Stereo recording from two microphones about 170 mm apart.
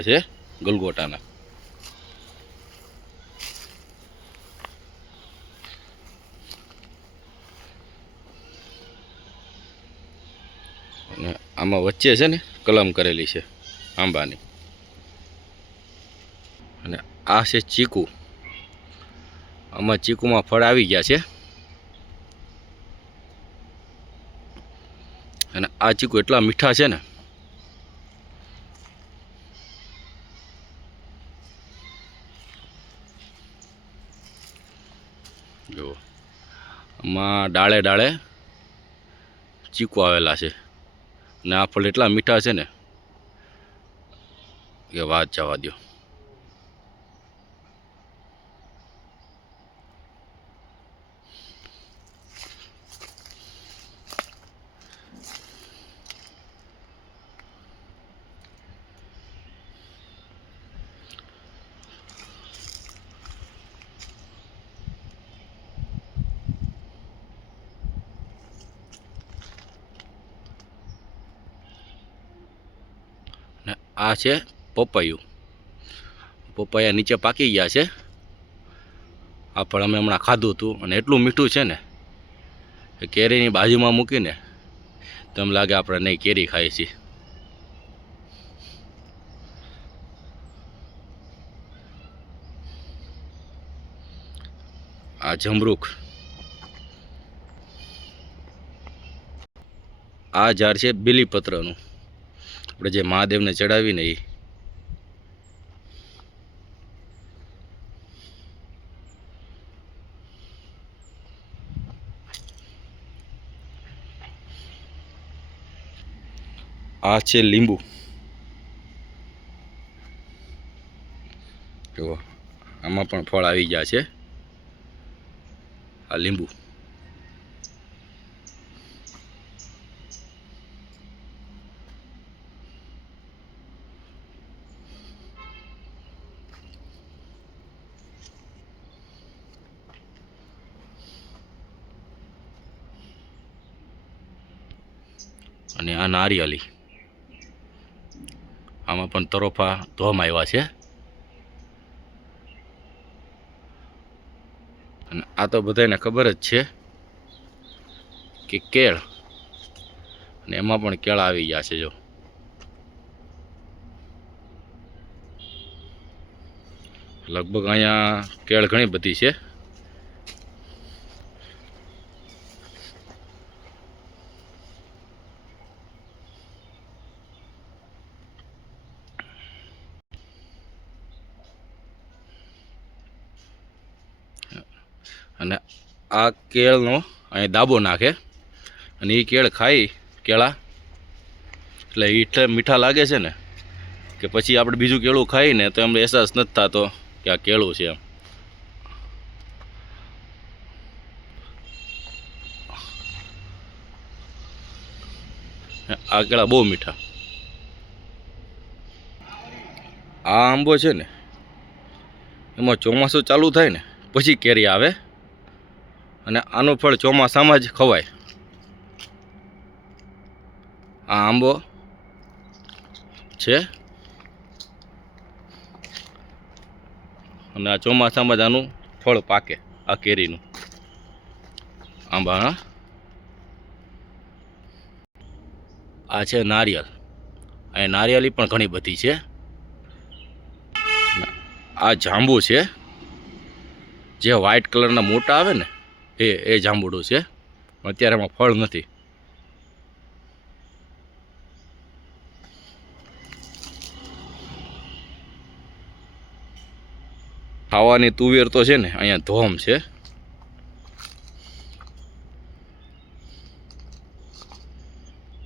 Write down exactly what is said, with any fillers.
છે ગલગોટાના. અને આમાં વચ્ચે છે ને કલમ કરેલી છે આંબાની. અને આ છે ચીકુ. આમાં ચીકુમાં ફળ આવી ગયા છે. અને આ ચીકુ એટલા મીઠા છે ને જો આમાં ડાળે ડાળે ચીકુ આવેલા છે. અને આ ફળ એટલા મીઠા છે ને કે વાત જવા દો. આ છે પપૈયું. પપૈયા નીચે પાકી ગયા છે. આ ફળ અમે હમણાં ખાધું હતું અને એટલું મીઠું છે ને કેરીની બાજુમાં મૂકીને તેમ લાગે આપણે નહીં કેરી ખાઈએ છીએ. આ જમરૂખ. આ ઝાડ છે બીલીપત્રનું. આપણે જે મહાદેવને ચડાવીને એ. આ છે લીંબુ. જુઓ આમાં પણ ફળ આવી ગયા છે. આ લીંબુ. અને આ નારિયેળી. આમાં પણ તરોફા ધોવામાં આવ્યા છે. અને આ તો બધાને ખબર જ છે કે કેળ. અને એમાં પણ કેળા આવી ગયા છે. જો લગભગ અહીંયા કેળ ઘણી બધી છે. અને આ કેળનો અહીં દાબો નાખે અને એ કેળ ખાઈ કેળા એટલે એટલે મીઠા લાગે છે ને કે પછી આપણે બીજું કેળું ખાઈને તો એમને અહેસાસ નથી થતો કે આ કેળું છે એમ. આ કેળા બહુ મીઠા. આ આંબો છે ને એમાં ચોમાસું ચાલુ થાય ને પછી કેરી આવે. અને આનું ફળ ચોમાસામાં જ ખવાય. આ આંબો છે અને આ ચોમાસામાં જ આનું ફળ પાકે. આ કેરીનું આંબા. હા આ છે નારિયેળ. અહીં નારિયેળી પણ ઘણી બધી છે. આ જાંબુ છે. જે વ્હાઈટ કલરના મોટા આવે ને એ એ જાંબુડું છે. અત્યારે એમાં ફળ નથી. ખાવાની તુવેર તો છે ને અહીંયા ધોમ છે.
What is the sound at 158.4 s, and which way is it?
Speech, centre (ahead or behind).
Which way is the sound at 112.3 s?
Centre (ahead or behind).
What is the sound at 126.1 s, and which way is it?
Speech, centre (ahead or behind).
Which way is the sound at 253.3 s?
5° right (ahead or behind).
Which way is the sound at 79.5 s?
Centre (ahead or behind).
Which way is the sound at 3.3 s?
5° right (ahead or behind).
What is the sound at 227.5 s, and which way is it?
Speech, centre (ahead or behind).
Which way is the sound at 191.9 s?
Centre (ahead or behind).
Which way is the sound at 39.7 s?
Centre (ahead or behind).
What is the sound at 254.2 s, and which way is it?
Music, 45° right (ahead or behind).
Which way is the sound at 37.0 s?
Centre (ahead or behind).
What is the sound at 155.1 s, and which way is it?
Speech, 5° right (ahead or behind).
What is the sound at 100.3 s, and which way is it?
A man's voice, centre (ahead or behind).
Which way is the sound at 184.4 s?
Centre (ahead or behind).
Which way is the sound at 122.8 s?
Centre (ahead or behind).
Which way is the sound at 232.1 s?
5° right (ahead or behind).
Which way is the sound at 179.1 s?
Centre (ahead or behind).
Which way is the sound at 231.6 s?
Centre (ahead or behind).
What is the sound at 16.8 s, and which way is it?
Speech, centre (ahead or behind).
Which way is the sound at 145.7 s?
5° right (ahead or behind).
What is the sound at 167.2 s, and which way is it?
Speech, 5° left (ahead or behind).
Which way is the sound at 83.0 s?
Centre (ahead or behind).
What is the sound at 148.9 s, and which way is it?
Speech, 5° right (ahead or behind).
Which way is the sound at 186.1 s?
Centre (ahead or behind).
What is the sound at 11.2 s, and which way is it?
A man's voice, 5° right (ahead or behind).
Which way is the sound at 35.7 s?
5° right (ahead or behind).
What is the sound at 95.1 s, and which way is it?
A man's voice, centre (ahead or behind).